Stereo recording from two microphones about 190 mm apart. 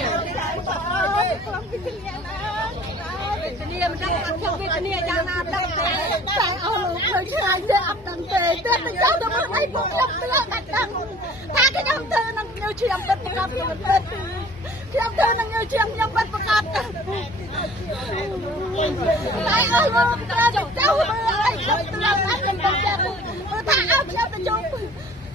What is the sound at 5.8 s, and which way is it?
Speech, 20° left (ahead or behind).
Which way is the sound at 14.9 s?
10° right (ahead or behind).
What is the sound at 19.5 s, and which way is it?
Speech, 10° right (ahead or behind).